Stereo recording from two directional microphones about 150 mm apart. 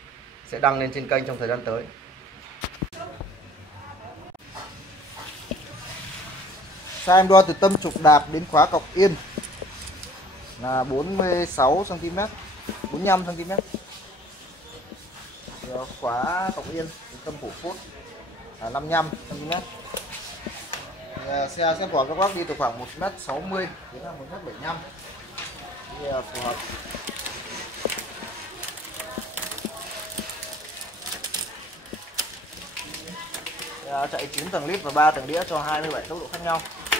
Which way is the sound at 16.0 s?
20° left (ahead or behind).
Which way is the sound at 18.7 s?
15° left (ahead or behind).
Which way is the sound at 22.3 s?
15° left (ahead or behind).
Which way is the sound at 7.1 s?
25° left (ahead or behind).